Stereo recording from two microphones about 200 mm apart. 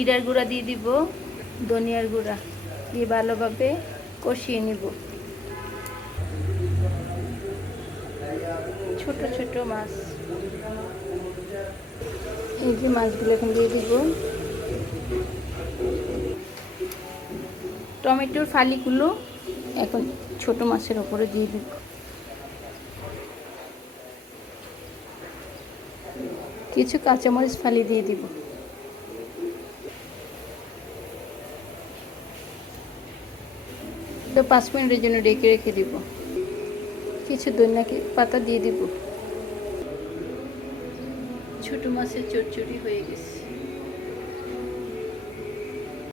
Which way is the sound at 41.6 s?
35° left (ahead or behind).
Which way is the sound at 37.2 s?
20° left (ahead or behind).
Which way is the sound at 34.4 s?
20° left (ahead or behind).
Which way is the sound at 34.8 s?
20° left (ahead or behind).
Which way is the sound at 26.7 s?
20° left (ahead or behind).